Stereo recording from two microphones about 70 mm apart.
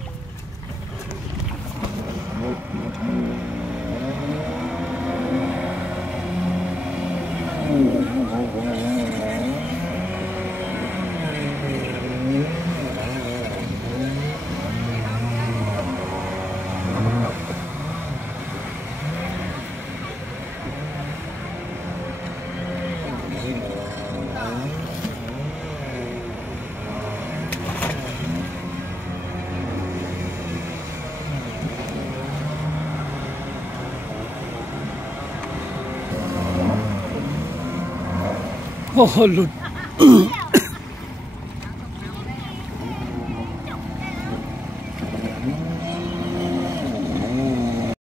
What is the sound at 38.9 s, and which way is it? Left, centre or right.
Speech, right.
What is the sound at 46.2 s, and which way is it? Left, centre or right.
Vehicle, right.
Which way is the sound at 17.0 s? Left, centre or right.
Right.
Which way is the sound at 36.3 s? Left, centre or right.
Right.